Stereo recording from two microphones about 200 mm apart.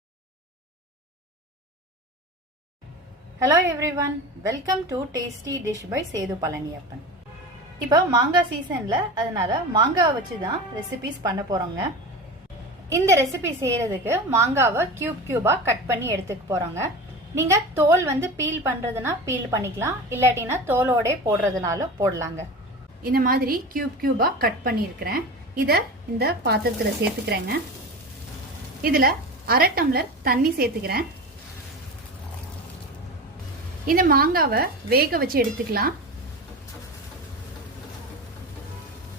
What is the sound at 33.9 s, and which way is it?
A woman's voice, 45° right (ahead or behind).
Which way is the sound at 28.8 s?
45° right (ahead or behind).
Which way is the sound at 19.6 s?
15° right (ahead or behind).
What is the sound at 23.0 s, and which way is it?
A woman's voice, 45° right (ahead or behind).